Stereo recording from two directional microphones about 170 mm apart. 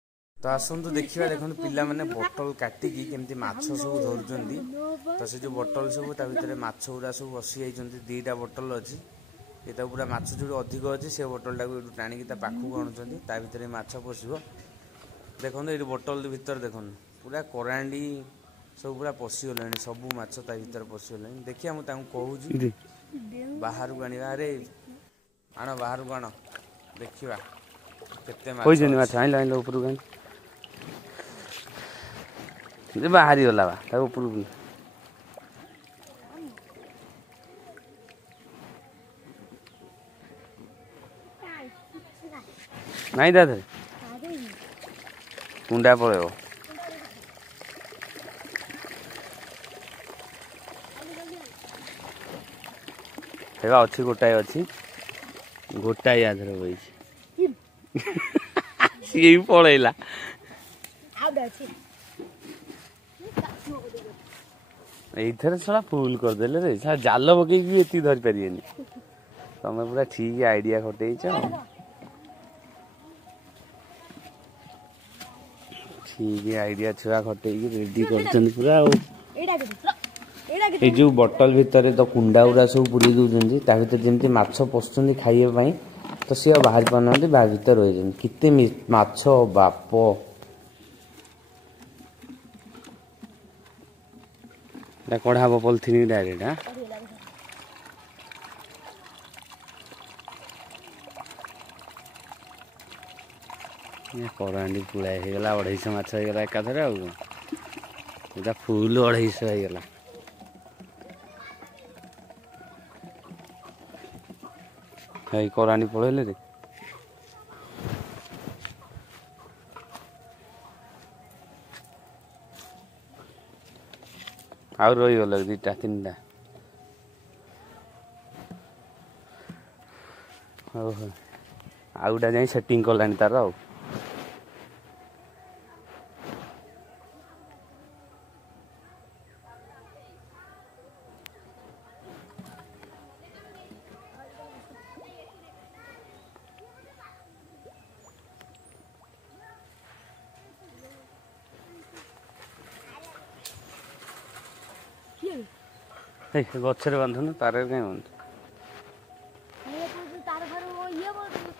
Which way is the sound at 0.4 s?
15° left (ahead or behind).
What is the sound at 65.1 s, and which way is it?
Speech, 15° right (ahead or behind).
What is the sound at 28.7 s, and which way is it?
Speech, 15° right (ahead or behind).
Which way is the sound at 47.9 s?
10° left (ahead or behind).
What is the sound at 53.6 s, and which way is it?
Speech, 15° right (ahead or behind).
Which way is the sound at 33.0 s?
10° right (ahead or behind).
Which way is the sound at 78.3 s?
45° right (ahead or behind).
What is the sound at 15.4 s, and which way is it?
A man's voice, 5° left (ahead or behind).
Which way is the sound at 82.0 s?
15° left (ahead or behind).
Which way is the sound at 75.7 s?
35° right (ahead or behind).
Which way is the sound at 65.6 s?
30° right (ahead or behind).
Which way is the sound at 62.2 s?
80° right.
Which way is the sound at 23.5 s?
10° left (ahead or behind).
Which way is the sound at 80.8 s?
35° left (ahead or behind).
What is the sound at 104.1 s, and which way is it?
Speech, 10° right (ahead or behind).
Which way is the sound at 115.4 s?
35° right (ahead or behind).